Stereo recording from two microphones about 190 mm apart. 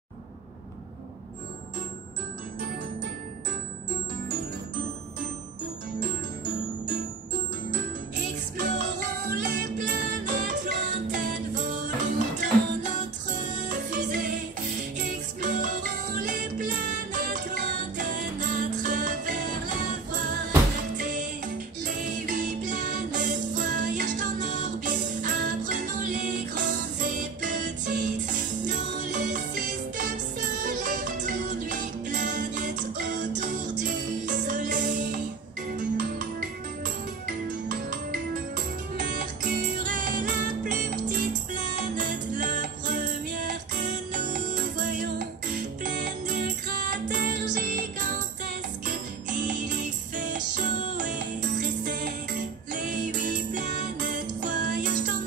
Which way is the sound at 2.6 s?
60° right (ahead or behind).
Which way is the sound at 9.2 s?
50° right (ahead or behind).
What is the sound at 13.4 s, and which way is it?
Music, 45° right (ahead or behind).